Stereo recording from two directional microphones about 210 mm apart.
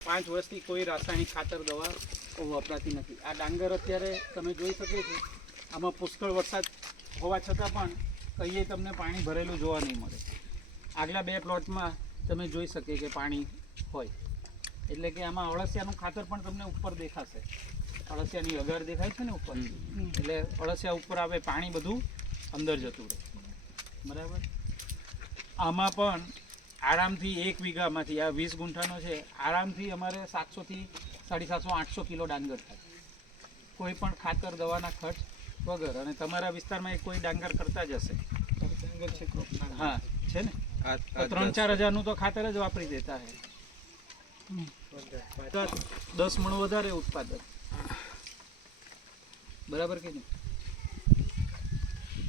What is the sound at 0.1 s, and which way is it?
Speech, 10° left (ahead or behind).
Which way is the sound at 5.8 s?
5° left (ahead or behind).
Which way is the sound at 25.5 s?
5° left (ahead or behind).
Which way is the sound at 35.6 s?
5° left (ahead or behind).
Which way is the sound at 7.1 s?
35° right (ahead or behind).